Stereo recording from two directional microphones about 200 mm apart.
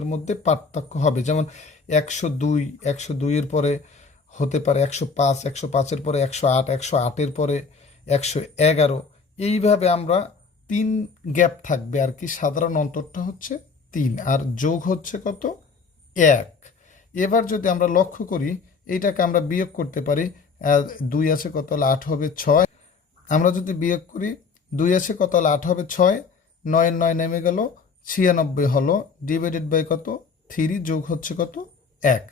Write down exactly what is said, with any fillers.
মধ্যে পার্থক্য হবে। যেমন একশো দুই একশো দুইয়ের পরে হতে পারে একশো পাঁচ, একশো পাঁচের পরে একশো আট, একশো আটের পরে একশো এগারো, এইভাবে আমরা তিন গ্যাপ থাকবে আর কি। সাধারণ অন্তরটা হচ্ছে তিন আর যোগ হচ্ছে কত? এক। এবার যদি আমরা লক্ষ্য করি এইটাকে আমরা বিয়োগ করতে পারি, দুই আছে কত হলে আট হবে ছয়। আমরা যদি বিয়োগ করি দুই আছে কত হলে আট হবে ছয়, নয়ের নয় নেমে গেল, ছিয়ানব্বই হলো, ডিভাইডেড বাই কত? থ্রি, যোগ হচ্ছে কত? এক।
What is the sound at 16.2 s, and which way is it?
Speech, 40° left (ahead or behind).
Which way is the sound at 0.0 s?
35° left (ahead or behind).